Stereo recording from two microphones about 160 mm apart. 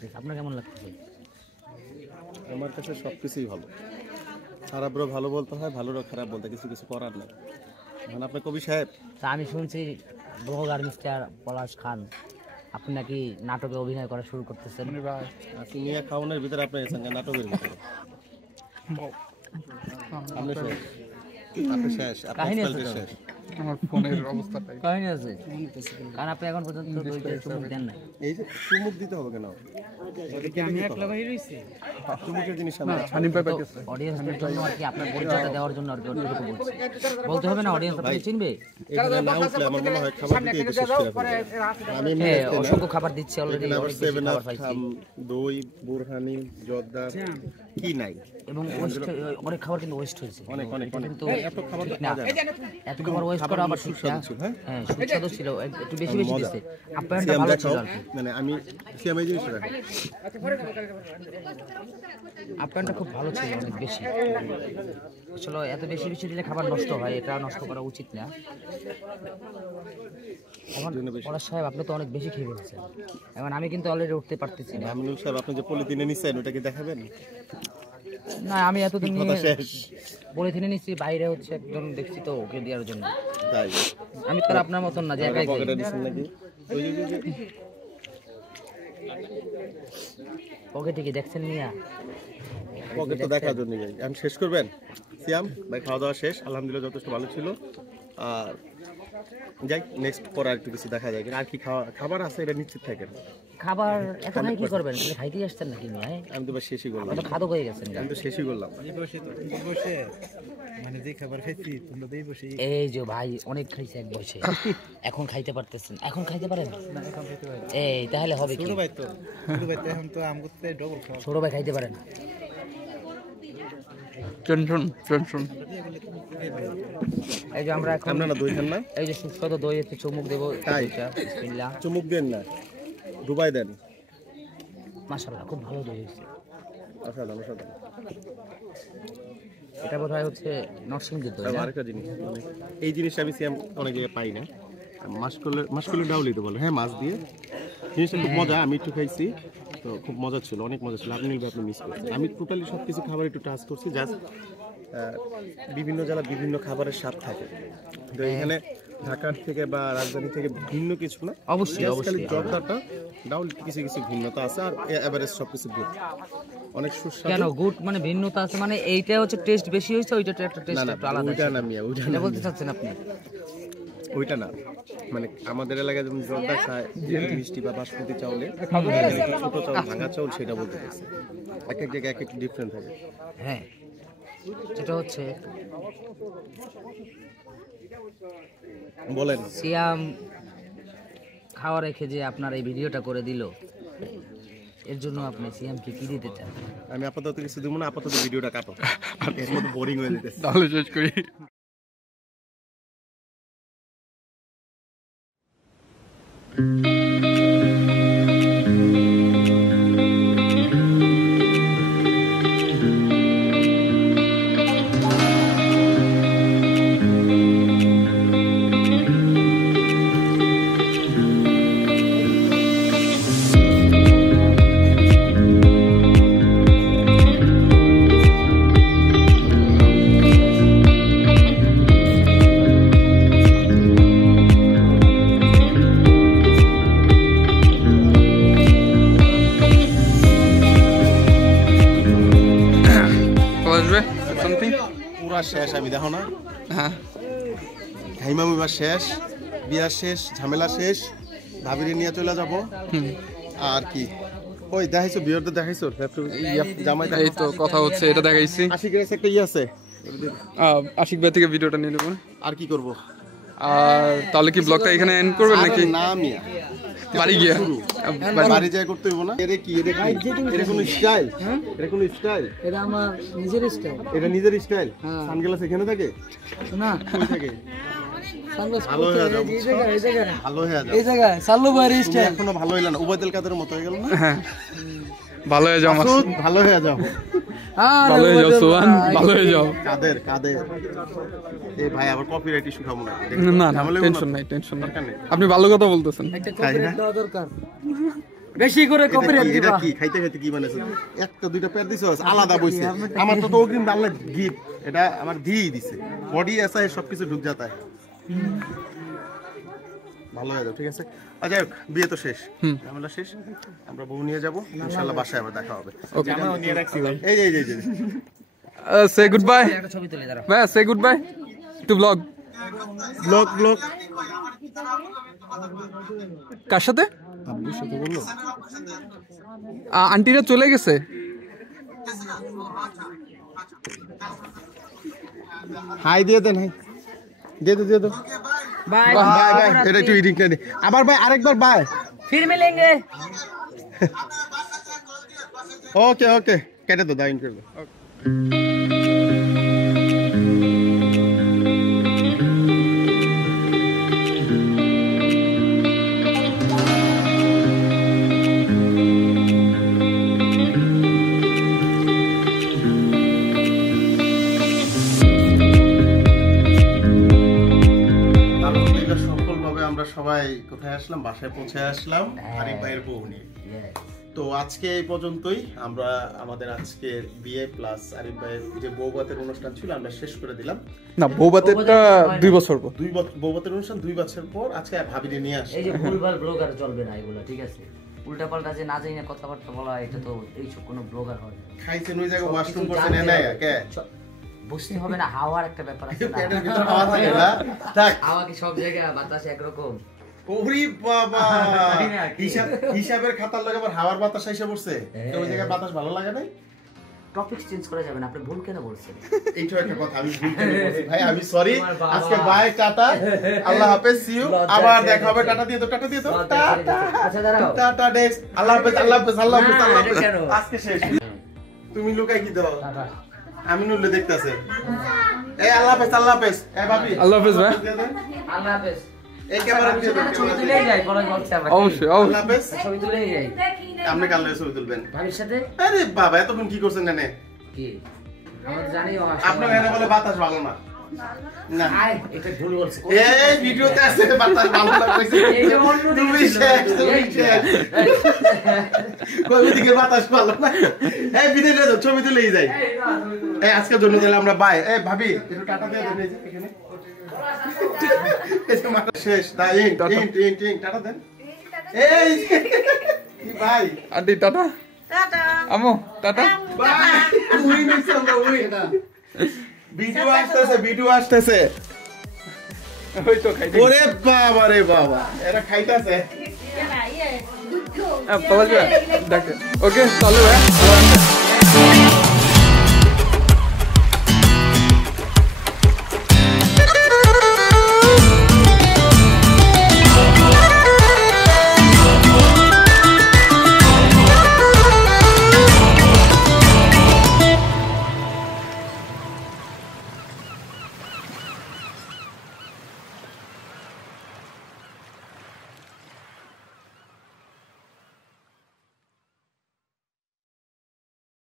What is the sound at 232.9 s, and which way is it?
Music, centre (ahead or behind).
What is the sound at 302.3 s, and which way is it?
Speech, 45° left (ahead or behind).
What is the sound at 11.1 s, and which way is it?
Speech, 25° right (ahead or behind).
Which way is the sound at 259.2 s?
40° left (ahead or behind).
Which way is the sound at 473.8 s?
50° right (ahead or behind).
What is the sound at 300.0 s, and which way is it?
Speech, 20° left (ahead or behind).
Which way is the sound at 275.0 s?
25° right (ahead or behind).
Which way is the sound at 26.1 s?
10° right (ahead or behind).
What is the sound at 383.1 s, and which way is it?
Speech, centre (ahead or behind).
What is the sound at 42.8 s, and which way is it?
Speech, 5° right (ahead or behind).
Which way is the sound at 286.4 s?
40° left (ahead or behind).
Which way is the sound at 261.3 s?
15° right (ahead or behind).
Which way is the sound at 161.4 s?
Centre (ahead or behind).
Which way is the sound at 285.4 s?
5° right (ahead or behind).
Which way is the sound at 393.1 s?
Centre (ahead or behind).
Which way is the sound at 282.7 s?
5° right (ahead or behind).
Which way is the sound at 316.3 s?
40° right (ahead or behind).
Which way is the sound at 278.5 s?
30° right (ahead or behind).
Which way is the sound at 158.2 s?
20° right (ahead or behind).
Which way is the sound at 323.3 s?
85° left.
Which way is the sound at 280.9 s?
30° right (ahead or behind).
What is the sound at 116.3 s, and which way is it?
A man's voice, 40° left (ahead or behind).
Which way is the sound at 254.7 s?
20° right (ahead or behind).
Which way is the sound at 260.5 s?
55° right (ahead or behind).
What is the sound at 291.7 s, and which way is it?
Speech, 25° left (ahead or behind).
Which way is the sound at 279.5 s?
90° right.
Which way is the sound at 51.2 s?
35° right (ahead or behind).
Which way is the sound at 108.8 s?
40° right (ahead or behind).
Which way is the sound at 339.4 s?
65° left (ahead or behind).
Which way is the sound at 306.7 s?
20° left (ahead or behind).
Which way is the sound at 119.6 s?
70° right (ahead or behind).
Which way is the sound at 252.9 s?
45° right (ahead or behind).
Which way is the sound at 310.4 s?
35° left (ahead or behind).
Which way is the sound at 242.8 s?
25° right (ahead or behind).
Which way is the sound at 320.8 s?
25° right (ahead or behind).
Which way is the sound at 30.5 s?
60° right (ahead or behind).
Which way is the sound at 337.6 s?
25° left (ahead or behind).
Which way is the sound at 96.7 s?
15° right (ahead or behind).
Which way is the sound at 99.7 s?
15° right (ahead or behind).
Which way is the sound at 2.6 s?
50° right (ahead or behind).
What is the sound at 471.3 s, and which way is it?
Speech, 55° right (ahead or behind).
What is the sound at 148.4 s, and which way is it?
Speech, 40° left (ahead or behind).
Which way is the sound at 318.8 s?
5° right (ahead or behind).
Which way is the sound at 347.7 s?
Centre (ahead or behind).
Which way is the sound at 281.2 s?
15° right (ahead or behind).